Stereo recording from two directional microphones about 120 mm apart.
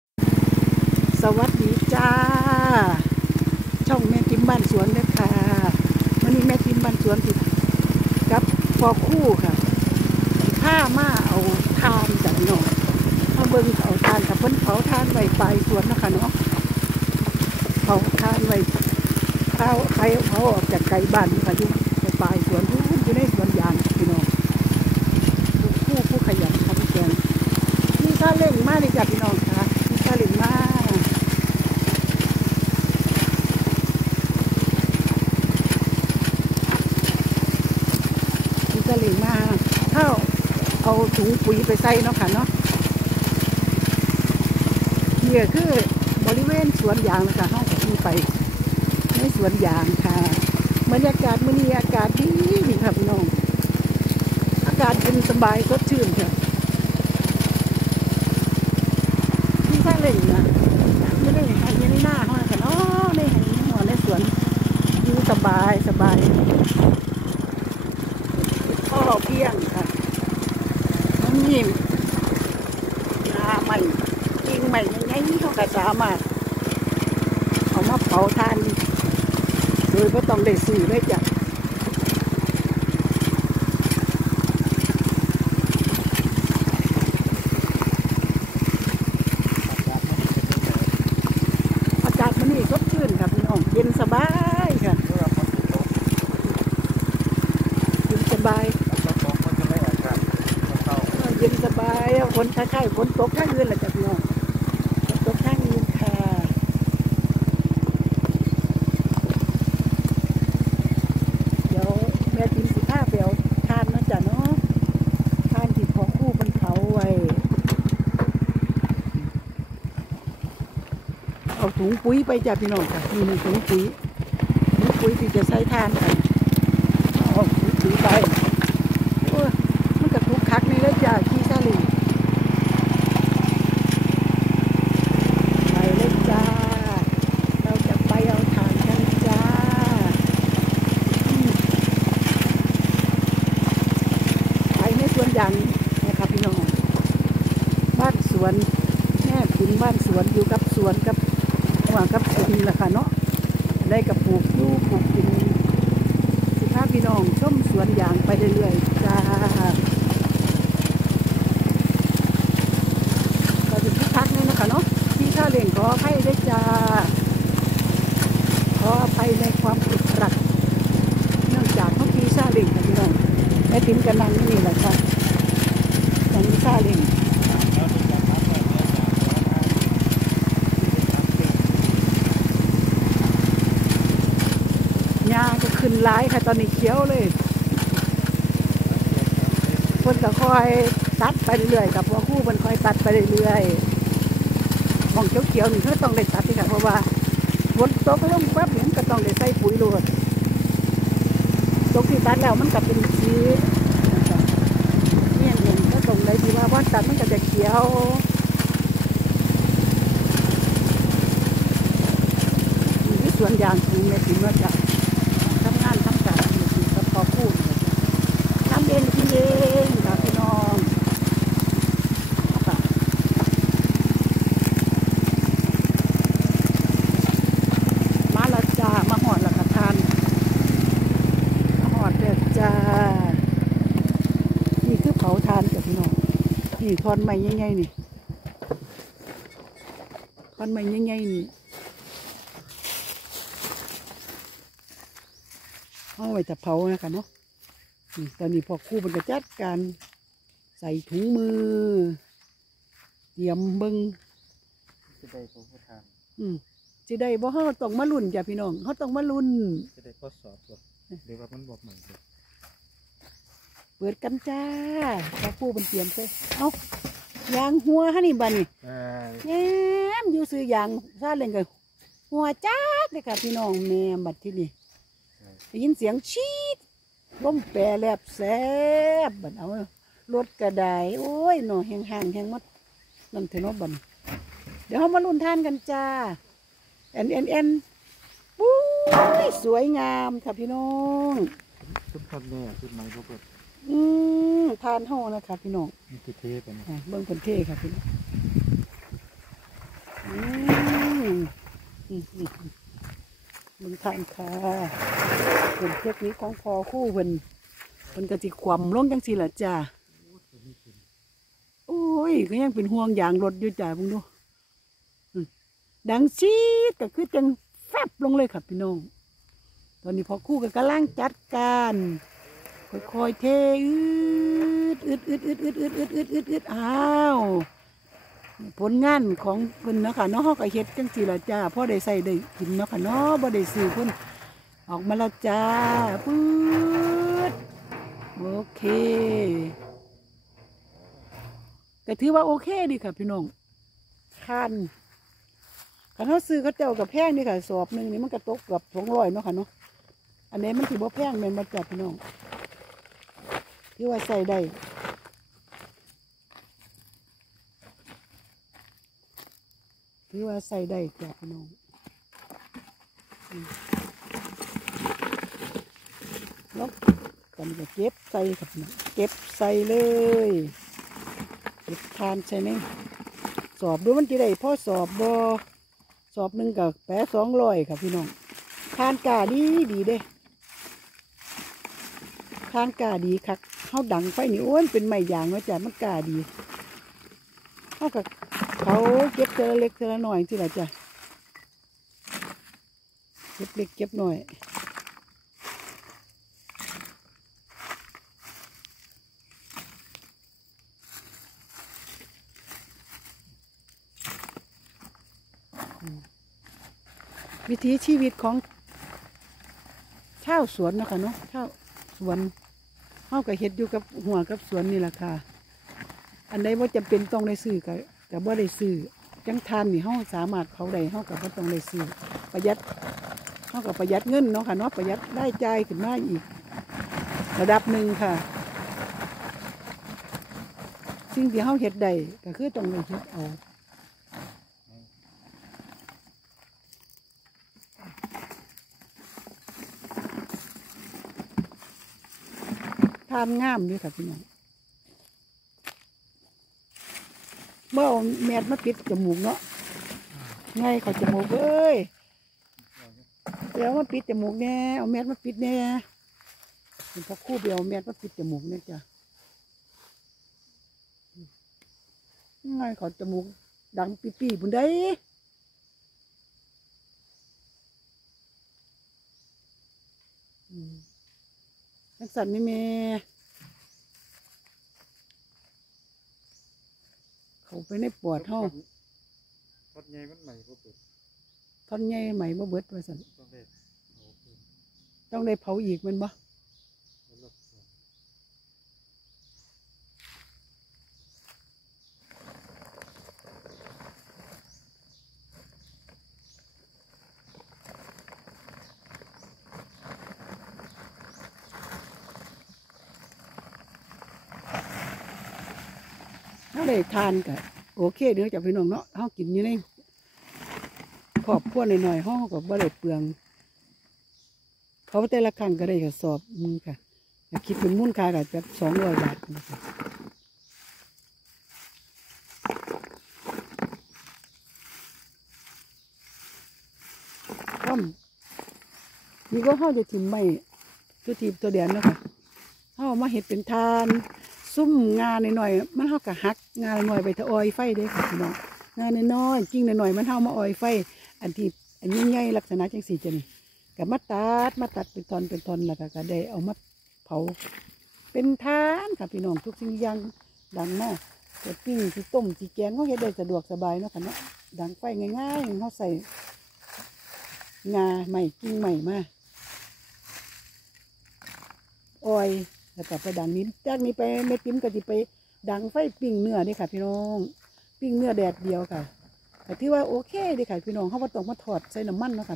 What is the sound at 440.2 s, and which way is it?
Rodents, 5° right (ahead or behind).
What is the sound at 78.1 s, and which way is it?
Speech, centre (ahead or behind).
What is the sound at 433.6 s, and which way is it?
Wild animals, 30° right (ahead or behind).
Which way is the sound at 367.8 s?
5° right (ahead or behind).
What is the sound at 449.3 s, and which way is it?
Speech, 20° right (ahead or behind).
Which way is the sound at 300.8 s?
25° right (ahead or behind).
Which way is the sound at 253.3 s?
15° right (ahead or behind).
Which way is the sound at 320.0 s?
5° left (ahead or behind).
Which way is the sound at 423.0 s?
35° right (ahead or behind).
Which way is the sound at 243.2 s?
50° left (ahead or behind).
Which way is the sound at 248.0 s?
10° left (ahead or behind).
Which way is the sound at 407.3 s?
15° right (ahead or behind).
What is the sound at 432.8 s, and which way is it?
Speech, 20° right (ahead or behind).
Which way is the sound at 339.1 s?
50° right (ahead or behind).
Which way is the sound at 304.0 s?
15° left (ahead or behind).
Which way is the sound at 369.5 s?
5° right (ahead or behind).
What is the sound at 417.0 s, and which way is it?
Speech, 15° right (ahead or behind).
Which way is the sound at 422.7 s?
25° right (ahead or behind).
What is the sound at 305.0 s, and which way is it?
Speech, 20° right (ahead or behind).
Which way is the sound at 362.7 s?
20° left (ahead or behind).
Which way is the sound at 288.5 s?
10° right (ahead or behind).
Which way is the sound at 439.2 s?
20° right (ahead or behind).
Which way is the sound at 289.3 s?
10° right (ahead or behind).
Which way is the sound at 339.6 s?
45° right (ahead or behind).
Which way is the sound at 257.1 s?
10° left (ahead or behind).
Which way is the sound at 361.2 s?
25° left (ahead or behind).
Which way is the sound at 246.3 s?
Centre (ahead or behind).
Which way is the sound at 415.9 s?
20° right (ahead or behind).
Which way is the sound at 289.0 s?
30° right (ahead or behind).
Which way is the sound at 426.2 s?
15° right (ahead or behind).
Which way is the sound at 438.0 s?
Centre (ahead or behind).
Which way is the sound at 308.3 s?
Centre (ahead or behind).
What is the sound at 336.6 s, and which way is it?
Vehicle, 20° right (ahead or behind).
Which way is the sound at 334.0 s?
10° right (ahead or behind).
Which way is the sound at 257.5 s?
5° right (ahead or behind).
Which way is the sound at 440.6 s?
20° right (ahead or behind).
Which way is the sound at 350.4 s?
5° left (ahead or behind).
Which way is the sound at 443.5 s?
Centre (ahead or behind).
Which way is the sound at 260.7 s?
5° left (ahead or behind).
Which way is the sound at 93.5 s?
Centre (ahead or behind).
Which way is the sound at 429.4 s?
20° right (ahead or behind).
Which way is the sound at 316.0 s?
5° left (ahead or behind).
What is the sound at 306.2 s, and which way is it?
Speech, 10° right (ahead or behind).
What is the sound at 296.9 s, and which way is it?
Speech, 10° right (ahead or behind).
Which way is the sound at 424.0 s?
Centre (ahead or behind).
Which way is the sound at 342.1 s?
5° left (ahead or behind).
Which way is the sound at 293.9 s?
5° right (ahead or behind).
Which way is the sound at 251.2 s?
5° right (ahead or behind).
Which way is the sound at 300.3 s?
5° right (ahead or behind).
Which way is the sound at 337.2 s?
25° right (ahead or behind).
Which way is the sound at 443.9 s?
15° right (ahead or behind).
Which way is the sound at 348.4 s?
5° right (ahead or behind).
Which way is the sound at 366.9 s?
15° left (ahead or behind).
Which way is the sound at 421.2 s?
15° right (ahead or behind).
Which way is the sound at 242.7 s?
70° left (ahead or behind).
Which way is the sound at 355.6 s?
5° left (ahead or behind).